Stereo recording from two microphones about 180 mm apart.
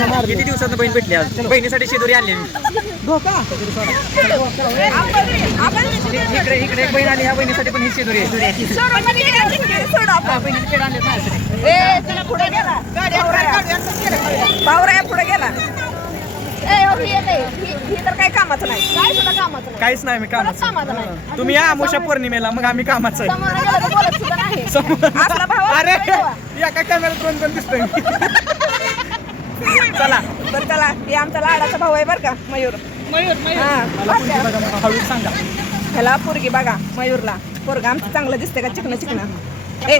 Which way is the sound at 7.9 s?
20° right (ahead or behind).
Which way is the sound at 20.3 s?
10° right (ahead or behind).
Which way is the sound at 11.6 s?
Centre (ahead or behind).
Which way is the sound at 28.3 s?
20° right (ahead or behind).